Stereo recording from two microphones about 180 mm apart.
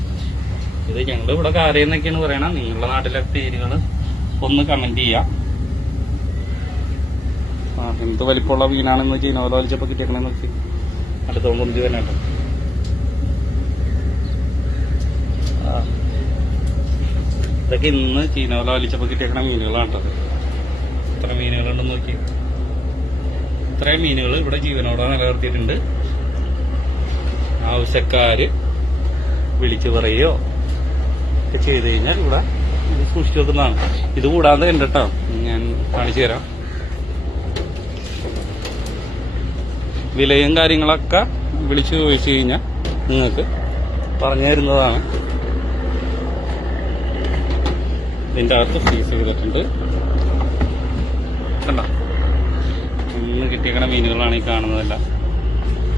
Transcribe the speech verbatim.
ഇത് ഞങ്ങൾ ഇവിടെ കാര്യം എന്നൊക്കെയാണ് പറയണത്. നിങ്ങളുടെ നാട്ടിലെ പേരുകൾ ഒന്ന് കമന്റ് ചെയ്യാം. ആ എന്ത് വലിപ്പമുള്ള മീനാണെന്ന് വെച്ചാൽ ഇനോല വലിച്ചപ്പോ കിട്ടിയേക്കണെന്ന് വെച്ച് അടുത്തോണ്ട് മുറിച്ച് തന്നെ കേട്ടോ. ഇതൊക്കെ ഇന്ന് ചീനോല വലിച്ചപ്പോ കിട്ടിയേക്കണ മീനുകളാണ് കേട്ടത്. എത്ര മീനുകളുണ്ടെന്ന് നോക്കി. ഇത്രയും മീനുകൾ ഇവിടെ ജീവനോടെ നിലനിർത്തിയിട്ടുണ്ട്. ആവശ്യക്കാര് വിളിച്ചു പറയുകയോ ഒക്കെ ചെയ്ത് കഴിഞ്ഞാൽ ഇവിടെ ഇത് സൂക്ഷിച്ചു വെക്കുന്നതാണ്. ഇത് കൂടാതെ ഉണ്ട് കേട്ടോ, ഞാൻ കാണിച്ചു തരാം. വിലയും കാര്യങ്ങളൊക്കെ വിളിച്ചു ചോദിച്ചു കഴിഞ്ഞാൽ നിങ്ങൾക്ക് പറഞ്ഞു തരുന്നതാണ്. ഇതിൻ്റെ അകത്ത് ഫ്രീസ് ചെയ്തിട്ടുണ്ട്. കണ്ടോ, ഇന്ന് കിട്ടിയേക്കണ മീനുകളാണ് ഈ കാണുന്നതല്ല.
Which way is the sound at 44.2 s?
15° left (ahead or behind).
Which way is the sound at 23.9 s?
45° right (ahead or behind).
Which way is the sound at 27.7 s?
40° right (ahead or behind).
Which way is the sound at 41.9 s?
25° left (ahead or behind).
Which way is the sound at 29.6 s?
15° right (ahead or behind).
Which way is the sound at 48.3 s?
45° left (ahead or behind).